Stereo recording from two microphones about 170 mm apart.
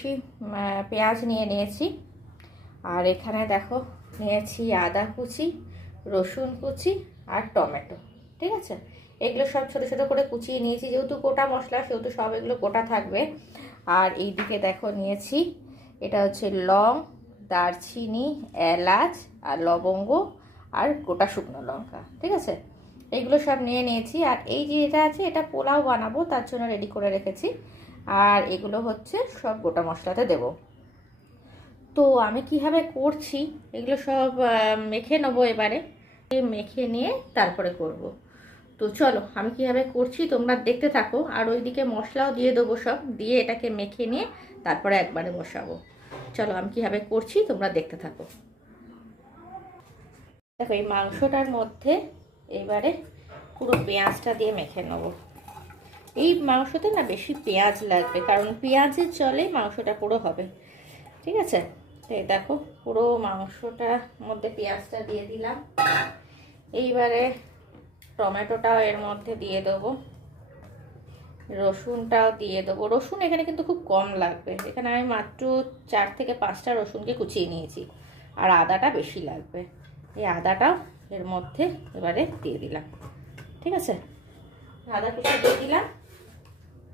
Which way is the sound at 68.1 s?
30° right (ahead or behind).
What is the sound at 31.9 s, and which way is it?
A woman's voice, 15° left (ahead or behind).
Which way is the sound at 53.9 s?
40° right (ahead or behind).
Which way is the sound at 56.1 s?
45° right (ahead or behind).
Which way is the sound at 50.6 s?
45° right (ahead or behind).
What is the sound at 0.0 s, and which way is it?
A woman's voice, 20° left (ahead or behind).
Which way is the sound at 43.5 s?
5° left (ahead or behind).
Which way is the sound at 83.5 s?
40° right (ahead or behind).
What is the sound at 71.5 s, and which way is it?
A woman's voice, 35° right (ahead or behind).